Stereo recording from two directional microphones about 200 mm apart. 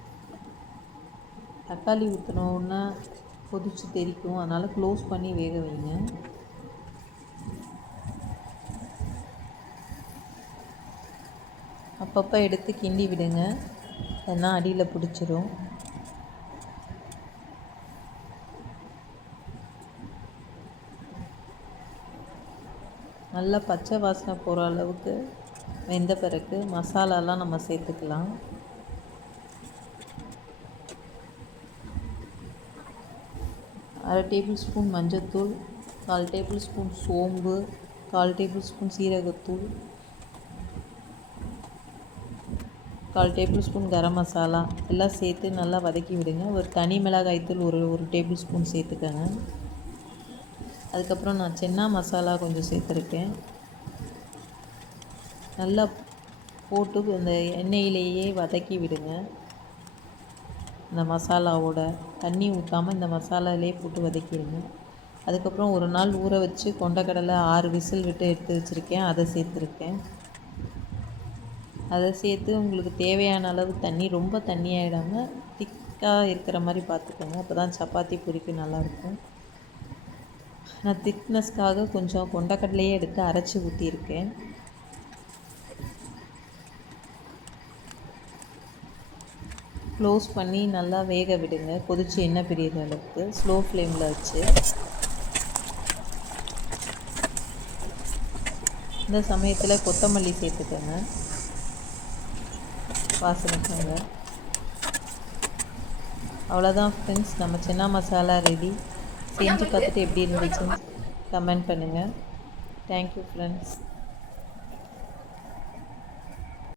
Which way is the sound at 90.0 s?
15° left (ahead or behind).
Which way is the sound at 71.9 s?
25° left (ahead or behind).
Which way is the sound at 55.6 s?
25° left (ahead or behind).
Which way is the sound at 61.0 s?
25° left (ahead or behind).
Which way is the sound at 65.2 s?
20° left (ahead or behind).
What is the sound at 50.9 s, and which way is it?
Speech, 20° left (ahead or behind).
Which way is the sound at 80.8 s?
25° left (ahead or behind).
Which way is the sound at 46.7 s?
25° left (ahead or behind).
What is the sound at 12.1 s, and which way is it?
A woman's voice, 20° left (ahead or behind).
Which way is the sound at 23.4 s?
20° left (ahead or behind).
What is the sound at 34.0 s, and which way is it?
A woman's voice, 25° left (ahead or behind).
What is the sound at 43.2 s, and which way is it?
A woman's voice, 25° left (ahead or behind).